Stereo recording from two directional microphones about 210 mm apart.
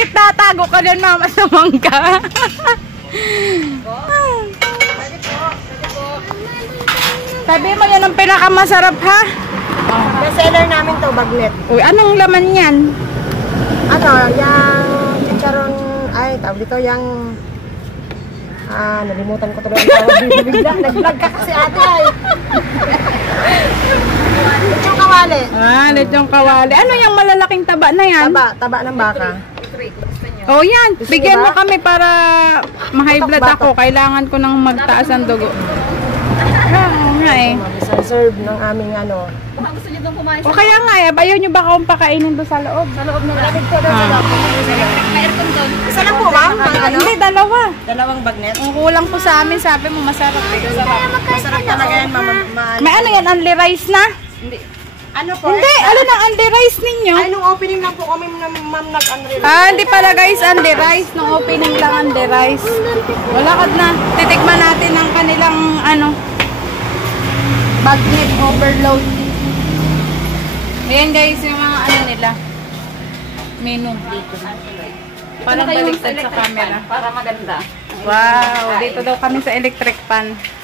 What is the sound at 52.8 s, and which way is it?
A woman's voice, 30° right (ahead or behind).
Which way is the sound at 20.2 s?
35° left (ahead or behind).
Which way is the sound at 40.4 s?
50° left (ahead or behind).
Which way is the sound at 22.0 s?
25° left (ahead or behind).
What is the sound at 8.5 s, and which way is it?
Speech, 10° left (ahead or behind).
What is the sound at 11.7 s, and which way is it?
A woman's voice, 50° left (ahead or behind).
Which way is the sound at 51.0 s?
Centre (ahead or behind).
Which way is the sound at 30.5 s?
45° left (ahead or behind).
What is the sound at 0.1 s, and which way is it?
Speech, 15° right (ahead or behind).